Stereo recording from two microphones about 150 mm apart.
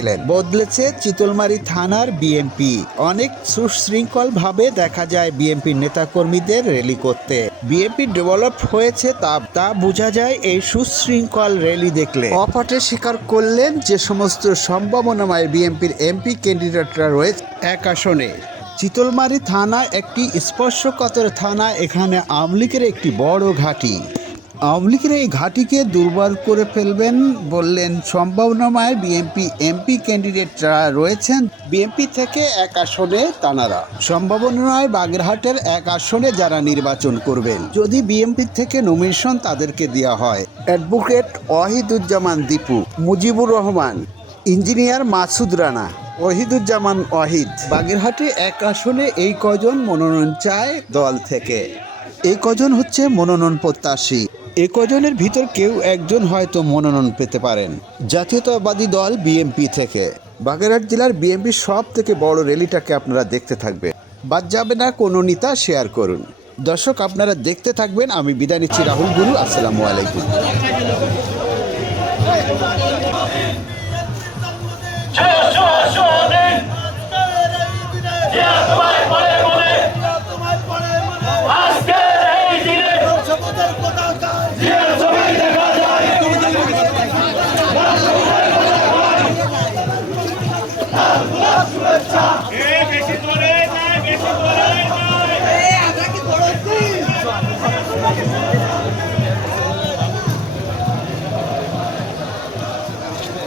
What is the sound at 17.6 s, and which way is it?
Speech, 90° right.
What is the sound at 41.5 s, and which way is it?
A man's voice, 20° right (ahead or behind).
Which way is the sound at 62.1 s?
20° right (ahead or behind).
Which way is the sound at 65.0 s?
15° right (ahead or behind).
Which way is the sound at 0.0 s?
30° right (ahead or behind).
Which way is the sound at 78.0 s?
Centre (ahead or behind).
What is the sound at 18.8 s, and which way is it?
Speech, 25° right (ahead or behind).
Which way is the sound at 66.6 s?
30° right (ahead or behind).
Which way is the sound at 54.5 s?
45° right (ahead or behind).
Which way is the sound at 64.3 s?
25° right (ahead or behind).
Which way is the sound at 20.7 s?
40° right (ahead or behind).